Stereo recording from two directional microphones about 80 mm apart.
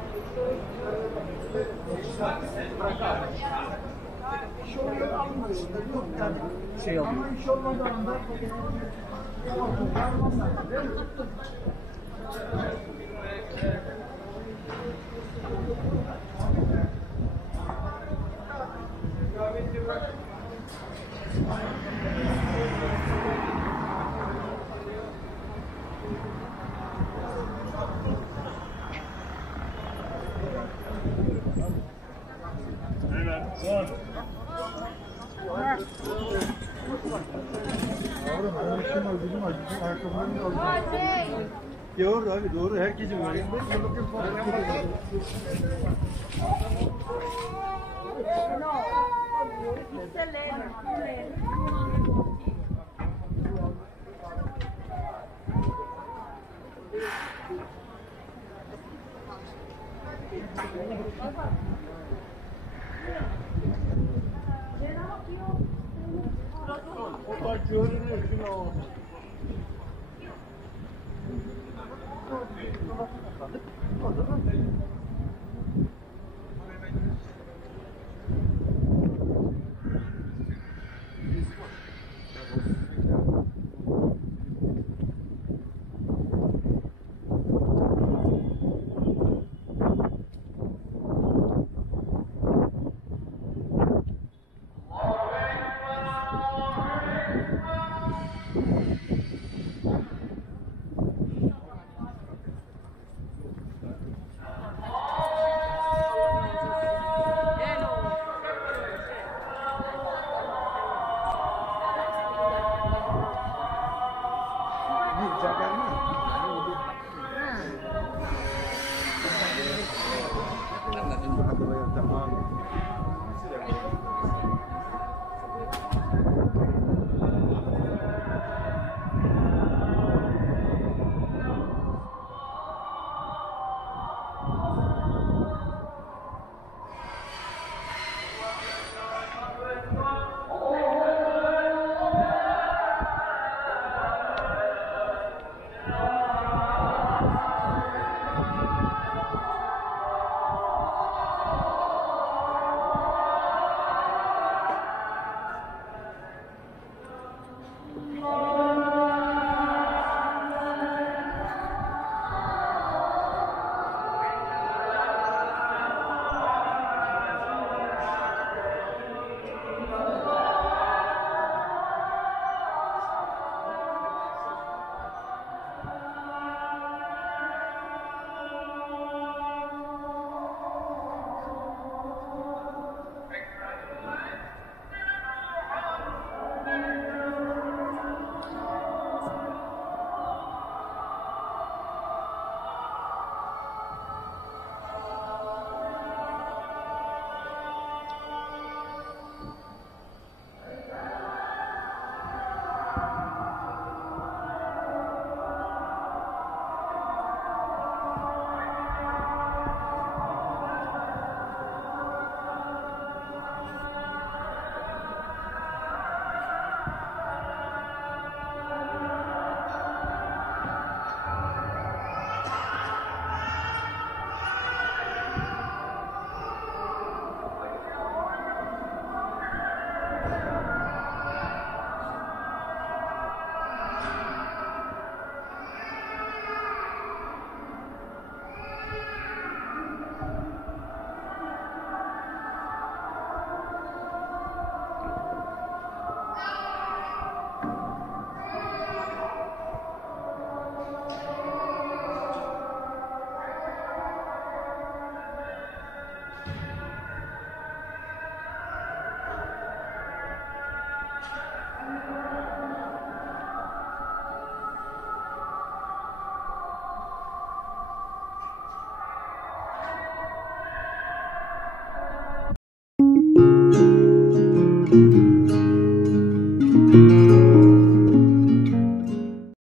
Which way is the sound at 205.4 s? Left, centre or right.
Centre.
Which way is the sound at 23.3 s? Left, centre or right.
Centre.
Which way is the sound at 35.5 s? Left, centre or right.
Centre.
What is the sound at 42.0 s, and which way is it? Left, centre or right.
Speech, right.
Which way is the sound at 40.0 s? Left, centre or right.
Centre.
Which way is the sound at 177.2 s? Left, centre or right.
Centre.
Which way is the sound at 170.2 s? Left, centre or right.
Right.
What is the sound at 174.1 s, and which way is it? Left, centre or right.
Music, centre.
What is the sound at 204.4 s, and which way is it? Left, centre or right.
Music, left.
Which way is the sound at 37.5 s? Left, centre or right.
Right.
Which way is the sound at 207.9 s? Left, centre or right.
Right.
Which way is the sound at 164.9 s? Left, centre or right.
Centre.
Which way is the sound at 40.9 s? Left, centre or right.
Left.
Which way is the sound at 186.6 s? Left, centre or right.
Centre.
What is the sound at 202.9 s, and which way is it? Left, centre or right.
Music, left.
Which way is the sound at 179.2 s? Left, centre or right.
Centre.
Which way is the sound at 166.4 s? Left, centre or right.
Centre.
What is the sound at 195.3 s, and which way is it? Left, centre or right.
Music, right.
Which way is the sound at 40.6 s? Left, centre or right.
Left.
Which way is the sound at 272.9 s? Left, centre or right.
Centre.